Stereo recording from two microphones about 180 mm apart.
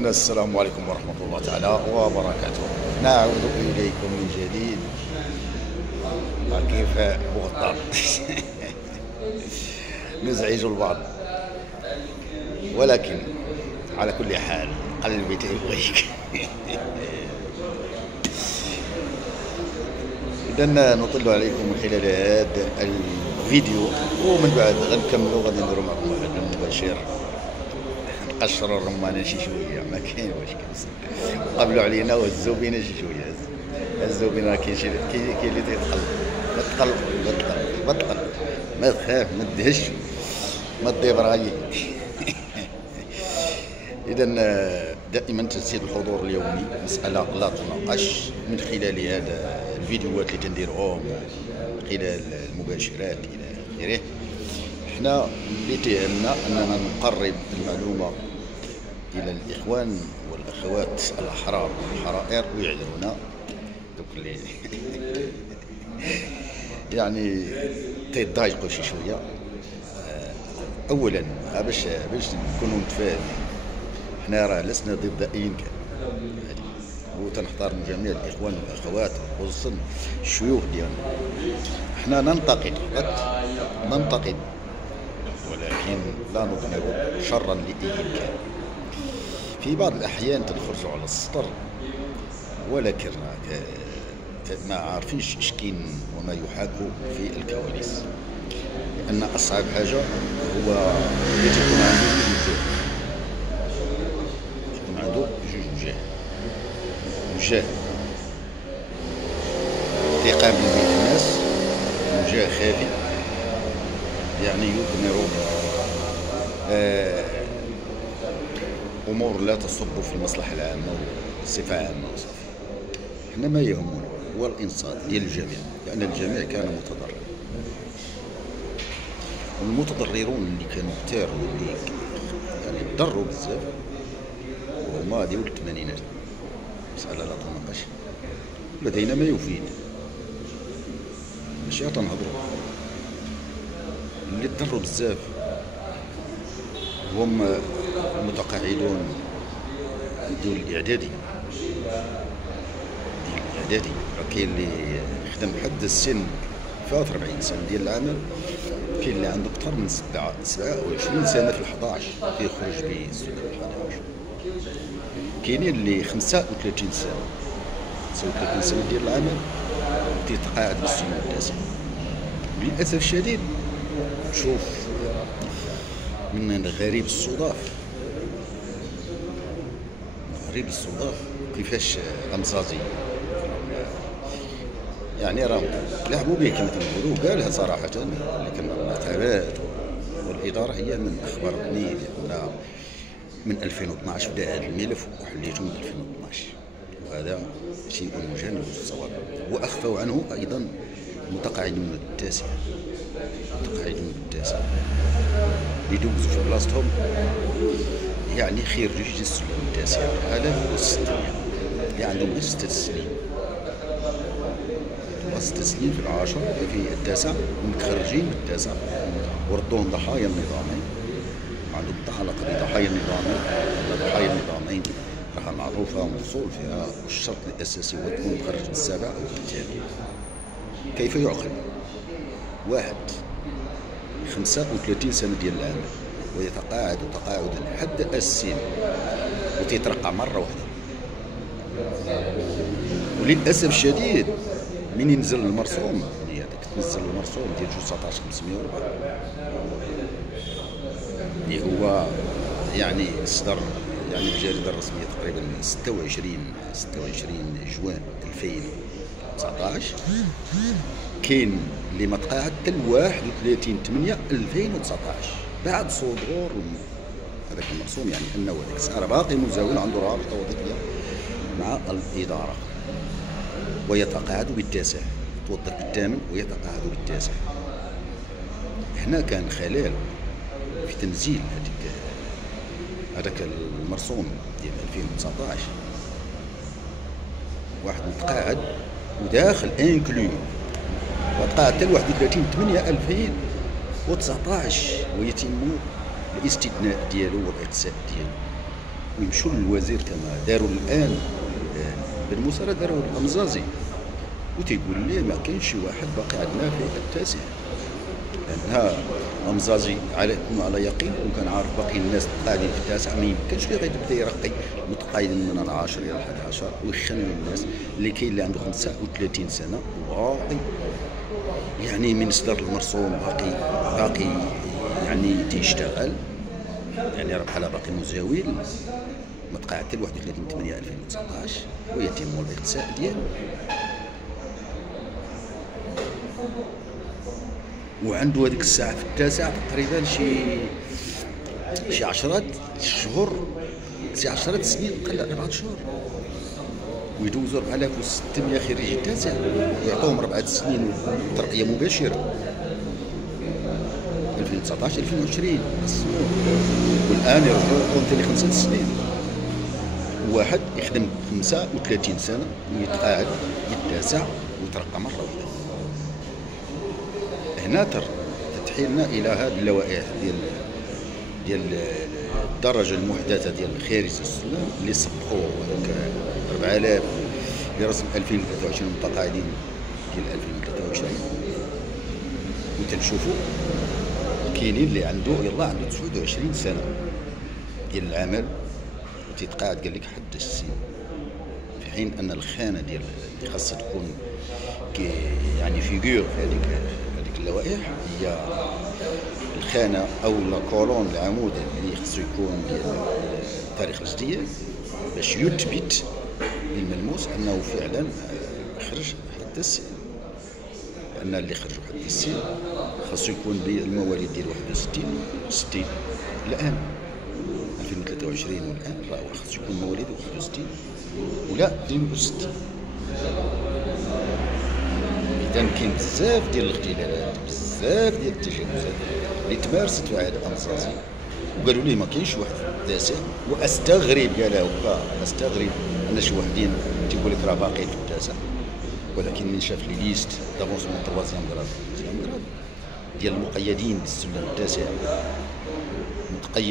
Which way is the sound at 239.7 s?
10° left (ahead or behind).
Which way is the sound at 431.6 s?
10° left (ahead or behind).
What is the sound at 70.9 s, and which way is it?
A man's voice, 10° left (ahead or behind).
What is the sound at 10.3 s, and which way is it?
A man's voice, 10° left (ahead or behind).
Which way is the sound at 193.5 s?
10° left (ahead or behind).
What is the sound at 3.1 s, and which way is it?
A man's voice, 10° left (ahead or behind).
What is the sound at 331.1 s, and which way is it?
A man's voice, 10° left (ahead or behind).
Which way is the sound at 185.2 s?
10° left (ahead or behind).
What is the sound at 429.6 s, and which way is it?
Speech, 10° left (ahead or behind).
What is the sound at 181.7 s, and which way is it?
Speech, 10° left (ahead or behind).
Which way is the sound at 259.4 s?
10° left (ahead or behind).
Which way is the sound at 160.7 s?
10° left (ahead or behind).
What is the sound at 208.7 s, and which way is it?
A man's voice, 10° left (ahead or behind).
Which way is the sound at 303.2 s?
10° left (ahead or behind).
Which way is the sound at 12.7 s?
10° left (ahead or behind).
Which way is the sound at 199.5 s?
10° left (ahead or behind).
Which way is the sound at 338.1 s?
10° left (ahead or behind).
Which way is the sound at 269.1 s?
10° left (ahead or behind).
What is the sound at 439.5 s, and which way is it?
Speech, 10° left (ahead or behind).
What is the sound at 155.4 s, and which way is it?
A man's voice, 10° left (ahead or behind).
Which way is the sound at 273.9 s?
10° left (ahead or behind).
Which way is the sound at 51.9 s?
10° left (ahead or behind).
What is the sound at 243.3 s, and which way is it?
A man's voice, 10° left (ahead or behind).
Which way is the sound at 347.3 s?
10° left (ahead or behind).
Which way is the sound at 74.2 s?
5° left (ahead or behind).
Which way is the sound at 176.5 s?
5° left (ahead or behind).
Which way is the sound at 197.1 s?
10° left (ahead or behind).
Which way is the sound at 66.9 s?
5° left (ahead or behind).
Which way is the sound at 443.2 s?
10° left (ahead or behind).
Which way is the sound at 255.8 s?
10° left (ahead or behind).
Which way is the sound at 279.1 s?
10° left (ahead or behind).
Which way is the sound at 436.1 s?
10° left (ahead or behind).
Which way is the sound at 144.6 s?
10° left (ahead or behind).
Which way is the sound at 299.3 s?
10° left (ahead or behind).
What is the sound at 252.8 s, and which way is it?
A man's voice, 10° left (ahead or behind).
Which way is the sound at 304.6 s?
10° left (ahead or behind).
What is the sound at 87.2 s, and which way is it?
A man's voice, 10° left (ahead or behind).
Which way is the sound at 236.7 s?
10° left (ahead or behind).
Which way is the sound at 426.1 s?
10° left (ahead or behind).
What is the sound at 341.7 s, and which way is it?
A man's voice, 10° left (ahead or behind).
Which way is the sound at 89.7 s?
10° left (ahead or behind).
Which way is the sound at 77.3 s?
10° left (ahead or behind).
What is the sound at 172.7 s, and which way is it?
Speech, 10° left (ahead or behind).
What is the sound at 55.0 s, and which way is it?
A man's voice, 10° left (ahead or behind).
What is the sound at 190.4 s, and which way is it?
A man's voice, 10° left (ahead or behind).